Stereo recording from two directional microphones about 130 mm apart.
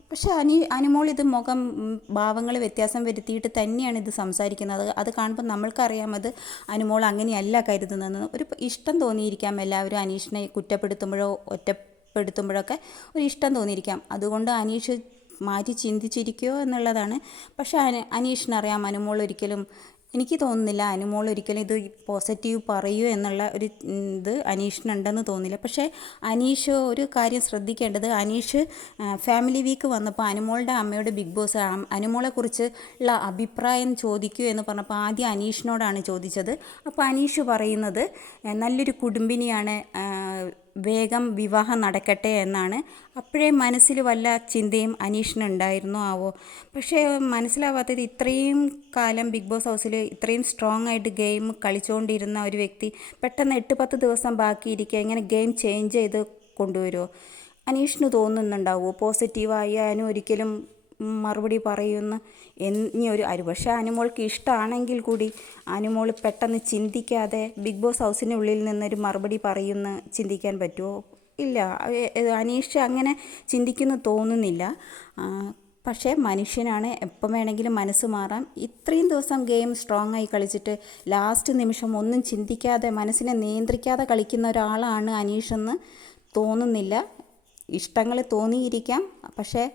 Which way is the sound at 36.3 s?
35° left (ahead or behind).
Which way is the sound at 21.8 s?
25° left (ahead or behind).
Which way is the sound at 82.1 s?
30° left (ahead or behind).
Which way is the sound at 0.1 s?
30° left (ahead or behind).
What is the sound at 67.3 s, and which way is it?
A woman's voice, 20° left (ahead or behind).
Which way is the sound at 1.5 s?
20° left (ahead or behind).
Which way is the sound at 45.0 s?
40° left (ahead or behind).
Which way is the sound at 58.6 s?
20° left (ahead or behind).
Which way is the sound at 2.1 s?
35° left (ahead or behind).